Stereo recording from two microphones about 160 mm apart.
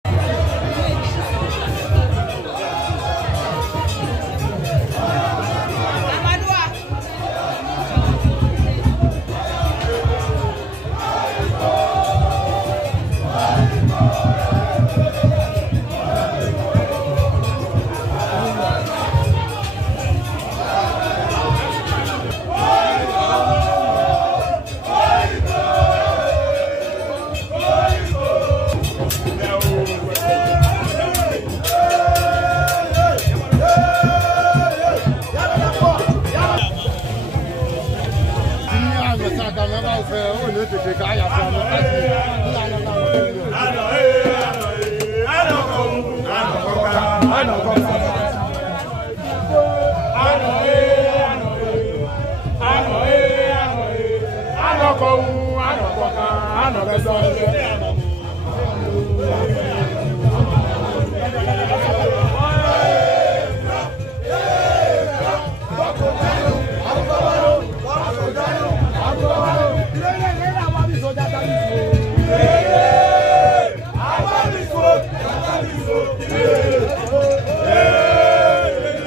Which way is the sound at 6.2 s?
75° right (ahead or behind).